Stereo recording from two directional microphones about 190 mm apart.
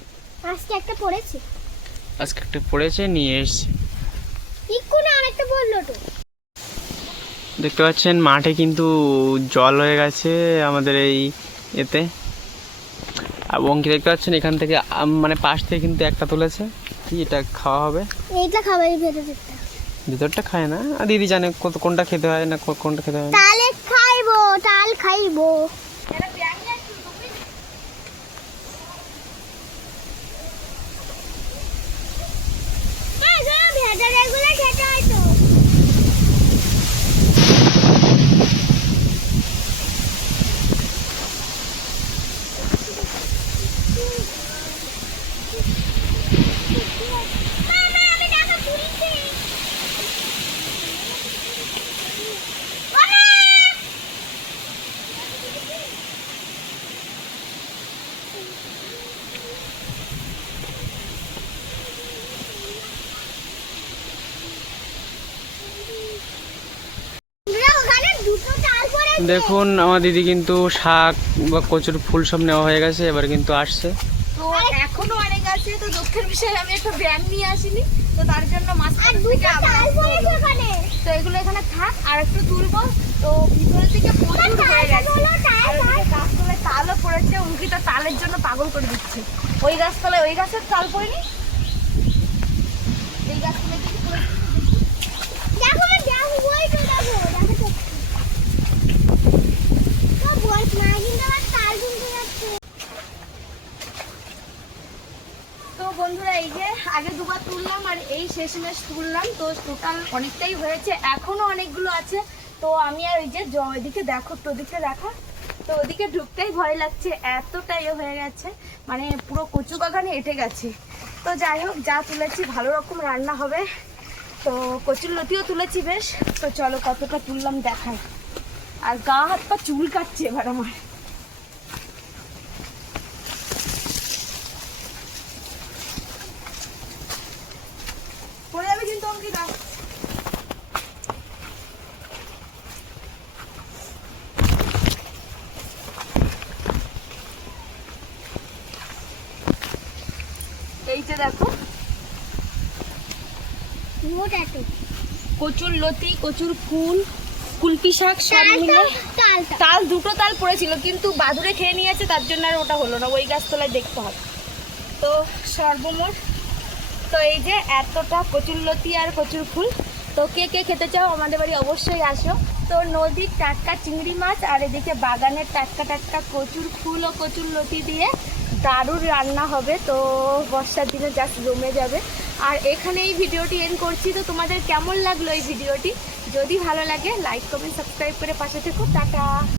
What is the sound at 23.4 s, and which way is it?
A child's voice, 20° left (ahead or behind).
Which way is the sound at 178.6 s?
10° right (ahead or behind).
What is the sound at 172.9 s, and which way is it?
Speech, 10° right (ahead or behind).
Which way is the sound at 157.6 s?
30° right (ahead or behind).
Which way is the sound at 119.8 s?
10° right (ahead or behind).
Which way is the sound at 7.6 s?
5° right (ahead or behind).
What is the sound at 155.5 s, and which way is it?
Speech, 10° right (ahead or behind).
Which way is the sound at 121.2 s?
5° right (ahead or behind).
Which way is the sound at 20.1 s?
Centre (ahead or behind).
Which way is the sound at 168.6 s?
20° right (ahead or behind).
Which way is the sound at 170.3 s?
30° right (ahead or behind).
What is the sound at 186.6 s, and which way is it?
A woman's voice, 5° right (ahead or behind).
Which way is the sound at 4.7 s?
35° left (ahead or behind).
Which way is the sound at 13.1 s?
5° right (ahead or behind).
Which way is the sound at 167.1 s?
5° right (ahead or behind).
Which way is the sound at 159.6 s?
10° right (ahead or behind).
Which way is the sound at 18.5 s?
20° left (ahead or behind).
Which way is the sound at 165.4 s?
45° right (ahead or behind).